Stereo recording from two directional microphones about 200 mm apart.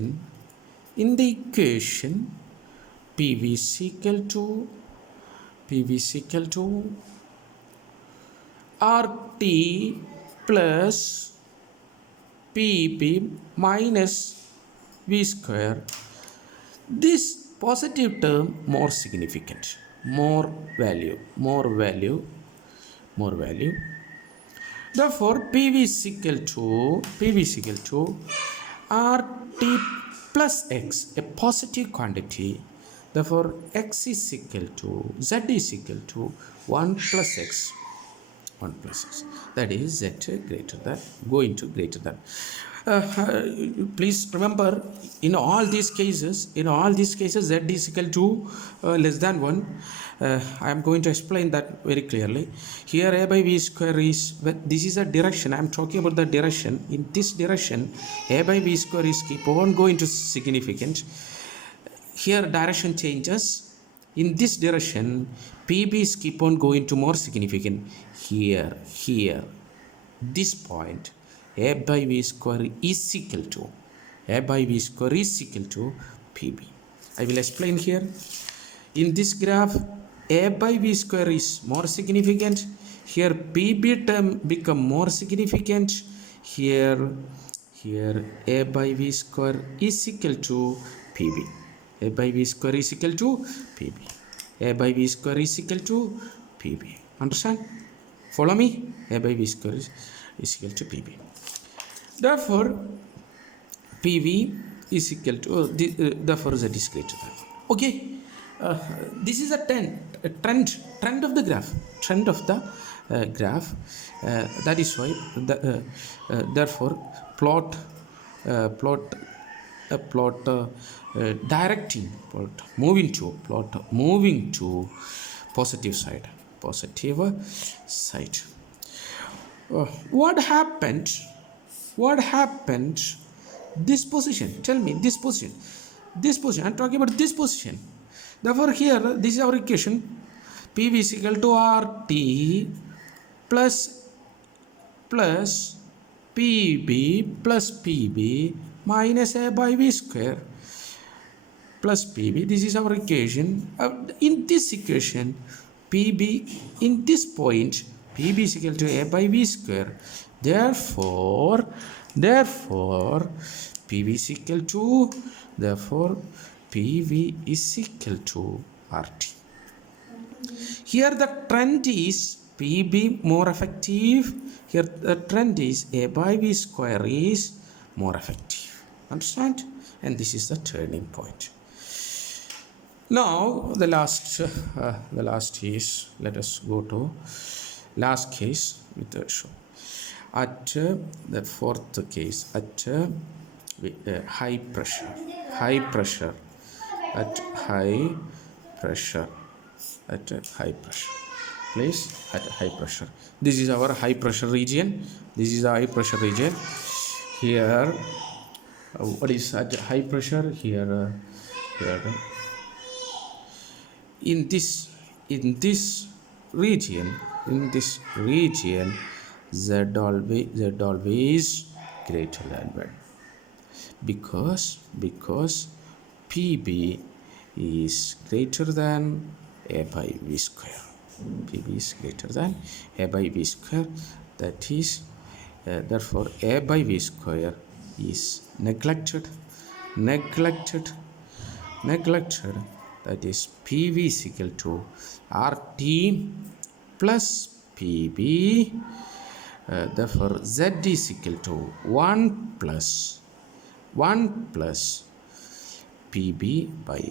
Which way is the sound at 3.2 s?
45° right (ahead or behind).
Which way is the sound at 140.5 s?
50° right (ahead or behind).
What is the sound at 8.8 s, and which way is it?
Speech, 45° right (ahead or behind).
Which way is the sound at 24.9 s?
45° right (ahead or behind).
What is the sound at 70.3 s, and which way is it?
Speech, 45° right (ahead or behind).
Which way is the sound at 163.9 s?
50° right (ahead or behind).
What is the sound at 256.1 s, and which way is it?
Speech, 50° right (ahead or behind).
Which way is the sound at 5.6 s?
45° right (ahead or behind).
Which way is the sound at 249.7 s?
50° right (ahead or behind).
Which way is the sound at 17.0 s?
45° right (ahead or behind).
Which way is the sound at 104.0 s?
50° right (ahead or behind).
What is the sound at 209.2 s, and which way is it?
Speech, 55° right (ahead or behind).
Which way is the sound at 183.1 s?
50° right (ahead or behind).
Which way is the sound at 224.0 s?
50° right (ahead or behind).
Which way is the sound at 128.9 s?
50° right (ahead or behind).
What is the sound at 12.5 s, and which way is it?
Speech, 45° right (ahead or behind).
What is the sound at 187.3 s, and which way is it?
Speech, 50° right (ahead or behind).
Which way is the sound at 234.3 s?
50° right (ahead or behind).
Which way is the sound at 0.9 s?
45° right (ahead or behind).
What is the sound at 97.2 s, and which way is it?
Speech, 50° right (ahead or behind).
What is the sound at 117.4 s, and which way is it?
Speech, 50° right (ahead or behind).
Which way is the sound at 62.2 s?
45° right (ahead or behind).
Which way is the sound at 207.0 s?
55° right (ahead or behind).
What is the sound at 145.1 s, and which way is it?
A man's voice, 50° right (ahead or behind).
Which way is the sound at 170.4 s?
50° right (ahead or behind).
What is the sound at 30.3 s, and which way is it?
Speech, 45° right (ahead or behind).